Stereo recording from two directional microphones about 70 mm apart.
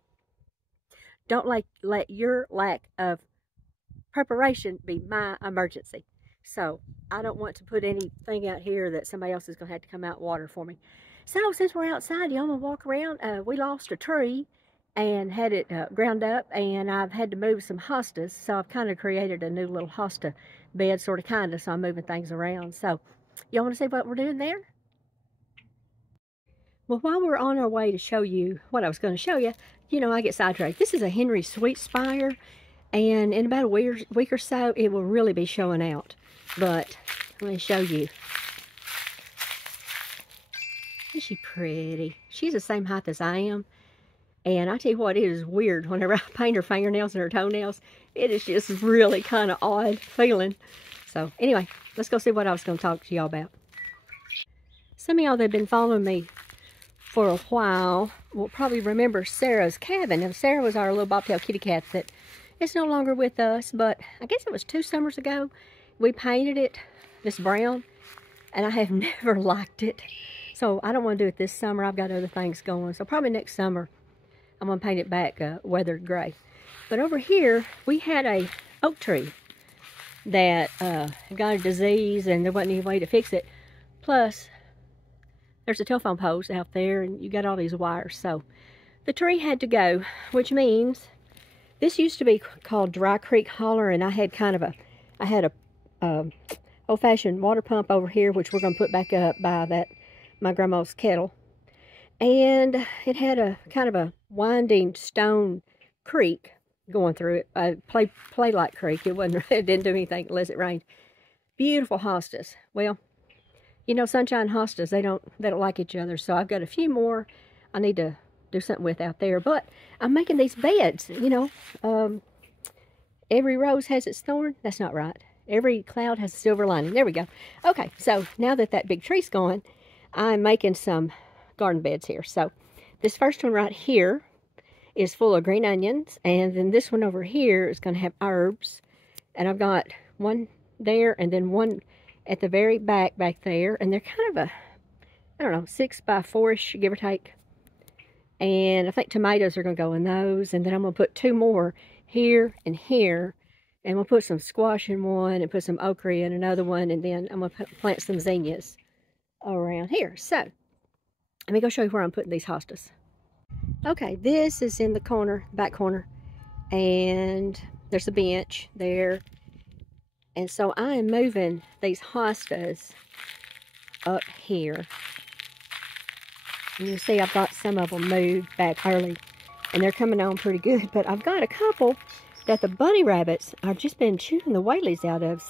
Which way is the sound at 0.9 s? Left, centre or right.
Right.